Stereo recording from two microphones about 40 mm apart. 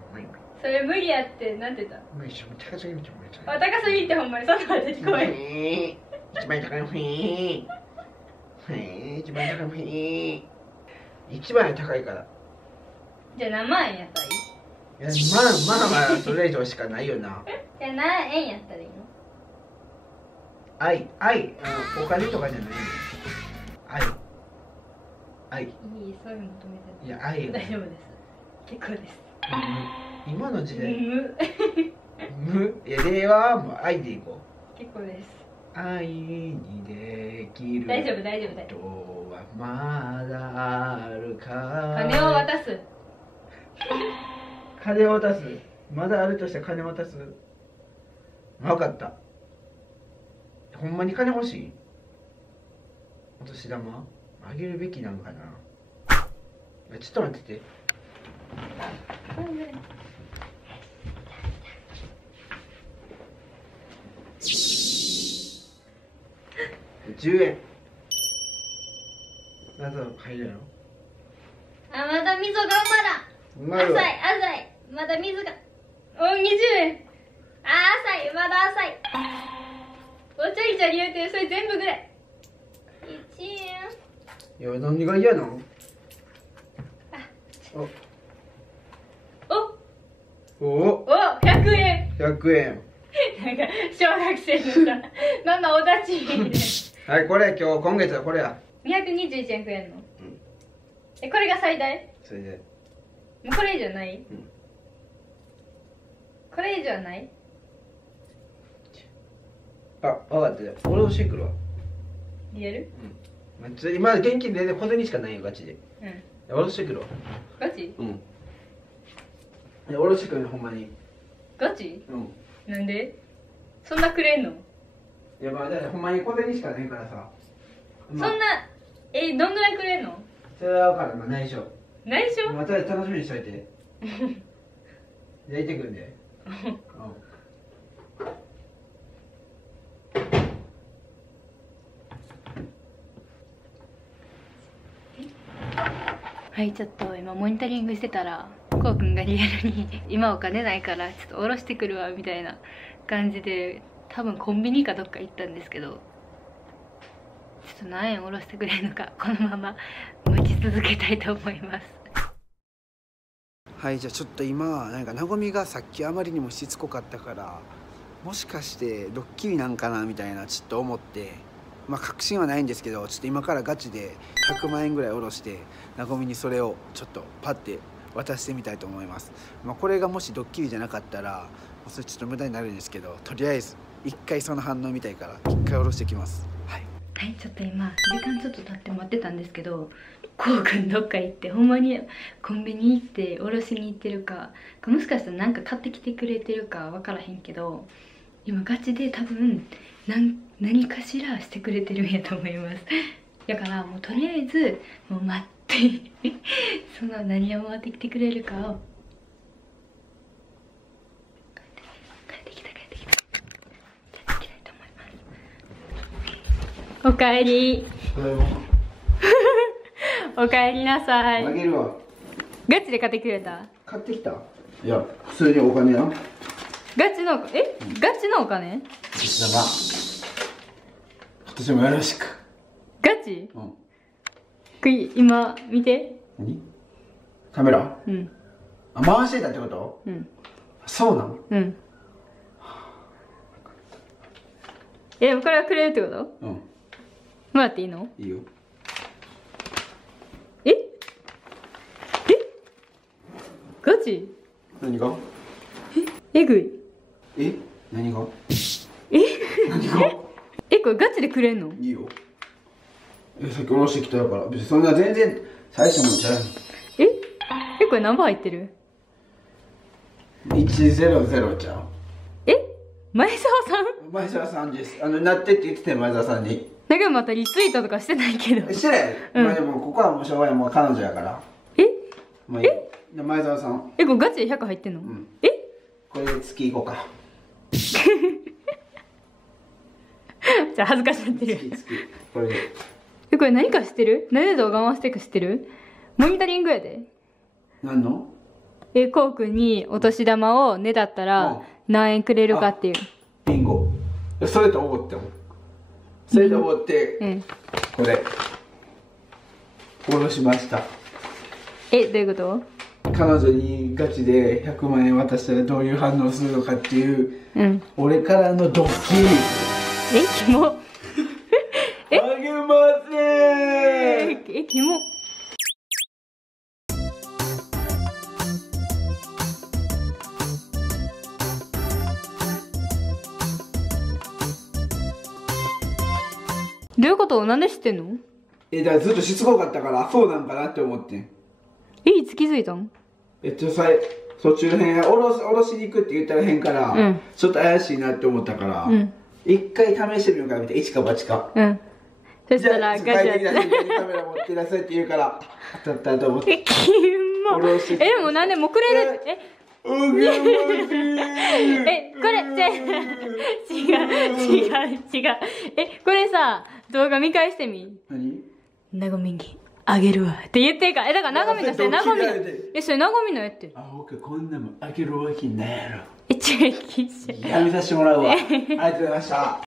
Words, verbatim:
それ無理やってなんて言った？めっちゃ高すぎるじゃん。あ、高すぎてほんまにそんなまで聞こえ。一番高いふい。一番高いふい。一番高いから。じゃあ何万円やったらいい？いや、まあまあまあそれ以上しかないよな。じゃあ何円やったらいいの？愛、愛、お金とかじゃないの。愛。愛。いい、そういうの止めて。いや、愛よ。大丈夫です。結構です。今の時代。む。む。いや、令和はもう愛でいこう。結構です。愛にできる。大丈夫、大丈夫、大丈夫。はまだあるか。金を渡す。金を渡す。まだあるとして金を渡す。分かった。ほんまに金欲しい？お年玉あげるべきなんかな。ちょっと待ってて。じゅうえん。まだ入るやろ。あ、まだ溝がまだ浅い浅い。まだ水がおにじゅうえん。あ、浅い。まだ浅い。おちゃりちゃり言うてそれ全部ぐらいいちえん。いや、何が嫌なの？あ、おおおひゃくえん。ひゃくえん。なんか小学生のさママお立ちみたいな。はい、これ今日今月はこれや。にひゃくにじゅういちえん増えんの？うん。え、これが最大？最大。もうこれ以上ない？うん。これ以上ない？あ、分かった。じゃあ俺教えてくるわ。リアル？うん。今現金で小銭しかないよ、ガチで。うん。俺教えてくるわ。ガチ？うん。いや、俺教えてくるよ、ほんまに。ガチ？うん。なんで？そんなくれんの？いや、まあだってほんまに小銭しかないからさ。まあ、そんな、え、どんぐらいくれんの？それは分からん、まあ内緒。内緒？また楽しみにしといて。焼いてくんで。うん。はい、ちょっと今モニタリングしてたらこうくんがリアルに今お金ないからちょっと下ろしてくるわみたいな感じで多分コンビニかどっか行ったんですけど、ちょっと何円下ろしてくれるのかこのまま待ち続けたいと思います。はい、じゃあちょっと今なんかなごみがさっきあまりにもしつこかったからもしかしてドッキリなんかなみたいなちょっと思って、まあ確信はないんですけどちょっと今からガチでひゃくまんえんぐらい下ろしてなごみにそれをちょっとパッて渡してみたいと思います。まあこれがもしドッキリじゃなかったらそれちょっと無駄になるんですけど、とりあえず一回その反応見たいから一回下ろしてきます。はい、はい、ちょっと今時間ちょっと経って待ってたんですけど、こうくんどっか行ってほんまにコンビニ行って下ろしに行ってるか、もしかしたら何か買ってきてくれてるか分からへんけど、今ガチで多分何何かしらしてくれてるんやと思います。だからもうとりあえずもう待ってその何を回ってきてくれるかを おかえり。おかえりなさい。あげるわ。ガチで買ってくれた？買ってきた？いや、普通にお金よ。ガチの、え、うん、ガチのお金？じゃあまあ、今年もよろしく。ガチ？うん。今、見て。何？カメラ？うん。あ、回してたってこと？うん。そうなの？うん。え、これはくれるってこと？うん。もらっていいの？いいよ。え？え？ガチ？何が？え？えぐい。え？何が？え？何が？え、これガチでくれんの？いいよ。え、さっき下ろしてきたから、別にそんな全然大したもんちゃう。え？え、これ何番入ってる？いちゼロゼロちゃう。え？前澤さん？前澤さんです。あの、なってって言ってたよ、前澤さんに。だけどまたリツイートとかしてないけど。してない、うん、まあでもここはもうしょうがない、もう彼女やから。え？まあ、え？前澤さん。え、これガチでひゃく入ってんの？うん。え？これで月行こうか。じゃあ恥ずかしなってる。月月。これで。え、これ何か知ってる？何で動画回していく知ってる？モニタリングやで。何の？え、こうくんにお年玉をねだったら何円くれるかっていう。ビンゴ。それと思っても。それで思って、うん、これ下ろしました。え、どういうこと？彼女にガチでひゃくまんえん渡したらどういう反応するのかっていう、うん、俺からのドッキリ。え、キモ。え、あげません。え、え、キモ。どういうこと？なんで知ってんの？え、だからずっとしつこかったからそうなんかなって思ってん。え、いつ気づいたん？えっとさ、途中辺おろし、おろしに行くって言ったらへんから、うん、ちょっと怪しいなって思ったから、うん、一回試してみようかなみたいな、一か八か。うん。そしたらガチャってカメラ持ってなさいって言うから当たったと思って。え、キモ。え、でもなんでもくれる。え、おげません。え、これ、じゃ、違う、違う、違う。え、これさ、動画見返してみ。何？なごみにあげるわって言ってんか。え、だからなごみのして、なごみの。え、それなごみのやって。あ、僕こんなもんあげるわけないやろ。え、違う、やめさせてもらうわ。ありがとうございました。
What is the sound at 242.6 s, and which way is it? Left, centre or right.
Gasp, centre.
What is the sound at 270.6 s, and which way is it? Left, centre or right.
A woman's voice, centre.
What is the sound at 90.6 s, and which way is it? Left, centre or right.
Speech, centre.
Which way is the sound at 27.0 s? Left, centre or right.
Centre.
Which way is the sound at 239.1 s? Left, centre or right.
Centre.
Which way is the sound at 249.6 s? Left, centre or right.
Left.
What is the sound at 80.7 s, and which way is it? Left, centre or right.
A woman's voice, centre.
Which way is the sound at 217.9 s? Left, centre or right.
Centre.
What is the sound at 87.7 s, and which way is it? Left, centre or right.
Speech, centre.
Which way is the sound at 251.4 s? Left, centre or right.
Centre.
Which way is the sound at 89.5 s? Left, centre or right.
Centre.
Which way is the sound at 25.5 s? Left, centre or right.
Centre.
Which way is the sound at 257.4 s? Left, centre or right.
Centre.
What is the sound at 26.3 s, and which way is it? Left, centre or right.
Speech, centre.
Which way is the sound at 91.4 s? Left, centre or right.
Centre.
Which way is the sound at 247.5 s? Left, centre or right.
Centre.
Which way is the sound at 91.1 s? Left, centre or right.
Centre.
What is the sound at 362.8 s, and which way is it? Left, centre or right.
A woman's voice, centre.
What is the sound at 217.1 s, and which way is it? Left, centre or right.
A woman's voice, centre.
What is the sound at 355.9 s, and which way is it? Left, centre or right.
A woman's voice, centre.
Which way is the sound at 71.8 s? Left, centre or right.
Centre.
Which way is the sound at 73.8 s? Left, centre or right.
Centre.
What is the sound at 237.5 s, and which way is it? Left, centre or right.
A man's voice, centre.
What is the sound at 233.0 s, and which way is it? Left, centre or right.
Speech, centre.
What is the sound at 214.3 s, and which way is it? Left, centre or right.
Cat, centre.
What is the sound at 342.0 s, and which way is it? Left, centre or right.
A woman's voice, centre.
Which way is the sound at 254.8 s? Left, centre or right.
Centre.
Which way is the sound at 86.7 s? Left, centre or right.
Centre.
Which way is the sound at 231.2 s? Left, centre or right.
Centre.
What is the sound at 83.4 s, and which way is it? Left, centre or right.
Dog, centre.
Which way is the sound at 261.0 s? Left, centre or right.
Centre.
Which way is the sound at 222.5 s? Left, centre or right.
Centre.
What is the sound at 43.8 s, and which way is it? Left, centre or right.
Speech, centre.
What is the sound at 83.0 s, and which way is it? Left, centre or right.
Child singing, centre.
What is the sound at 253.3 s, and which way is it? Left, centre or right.
Zipper, centre.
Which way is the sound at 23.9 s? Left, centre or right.
Centre.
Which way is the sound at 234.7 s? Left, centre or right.
Centre.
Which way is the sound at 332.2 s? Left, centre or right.
Centre.